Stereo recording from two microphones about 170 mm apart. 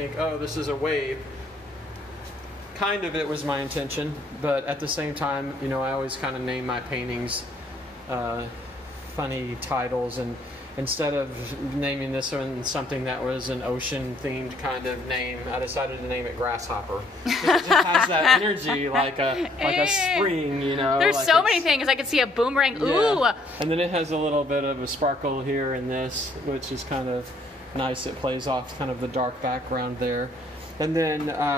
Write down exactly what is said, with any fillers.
think, oh, this is a wave. Kind of it was my intention, but at the same time, you know, I always kind of name my paintings uh, funny titles, and instead of naming this one something that was an ocean-themed kind of name, I decided to name it Grasshopper. It just has that energy, like a like a spring, you know. There's like so many things. I could see a boomerang. Yeah. Ooh. And then it has a little bit of a sparkle here in this, which is kind of nice. It plays off kind of the dark background there. And then... Uh,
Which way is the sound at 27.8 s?
30° right (ahead or behind).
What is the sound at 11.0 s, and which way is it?
Speech, 15° right (ahead or behind).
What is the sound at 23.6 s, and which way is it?
A man's voice, 35° right (ahead or behind).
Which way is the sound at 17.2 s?
Centre (ahead or behind).